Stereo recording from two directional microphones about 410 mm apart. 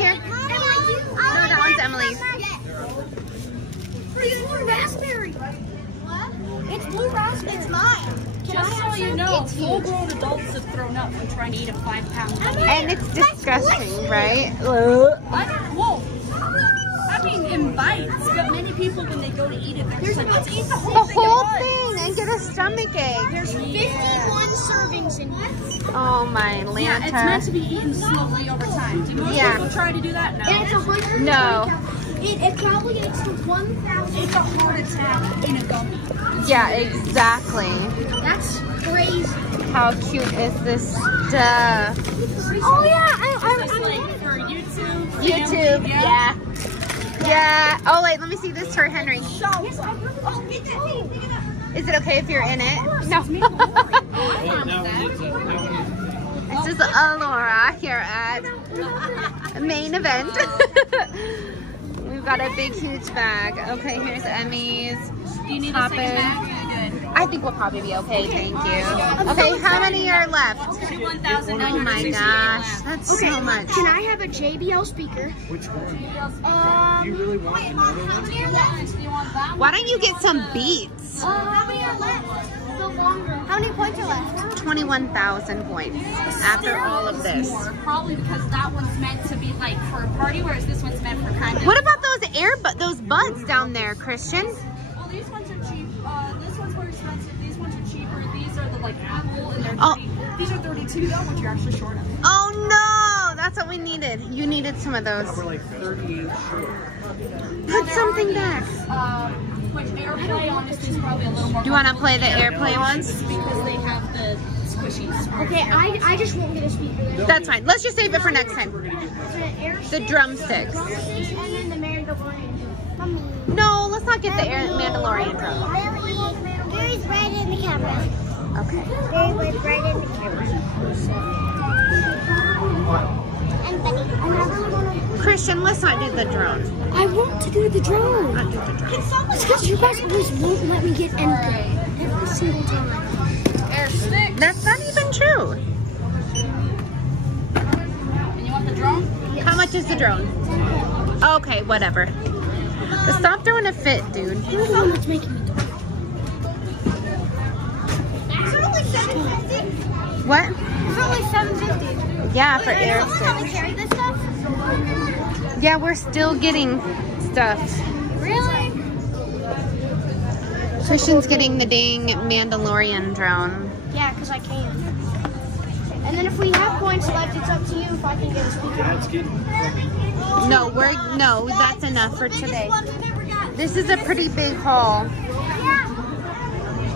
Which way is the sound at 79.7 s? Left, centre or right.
Centre.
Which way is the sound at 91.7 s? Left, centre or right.
Centre.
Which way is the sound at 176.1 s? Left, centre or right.
Centre.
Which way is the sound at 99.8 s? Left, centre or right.
Centre.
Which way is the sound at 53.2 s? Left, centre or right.
Centre.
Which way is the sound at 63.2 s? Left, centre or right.
Right.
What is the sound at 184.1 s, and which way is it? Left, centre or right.
A woman's voice, centre.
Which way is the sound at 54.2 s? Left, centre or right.
Right.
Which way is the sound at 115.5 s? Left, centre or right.
Centre.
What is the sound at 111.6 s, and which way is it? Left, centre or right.
A woman's voice, centre.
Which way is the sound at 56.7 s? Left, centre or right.
Centre.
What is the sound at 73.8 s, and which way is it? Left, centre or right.
Speech, right.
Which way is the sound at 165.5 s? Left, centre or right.
Centre.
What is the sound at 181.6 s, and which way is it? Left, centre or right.
A woman's voice, centre.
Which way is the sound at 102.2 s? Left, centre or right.
Centre.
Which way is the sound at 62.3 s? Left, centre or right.
Centre.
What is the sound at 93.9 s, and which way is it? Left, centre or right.
A woman's voice, centre.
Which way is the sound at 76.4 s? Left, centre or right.
Right.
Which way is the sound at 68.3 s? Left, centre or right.
Right.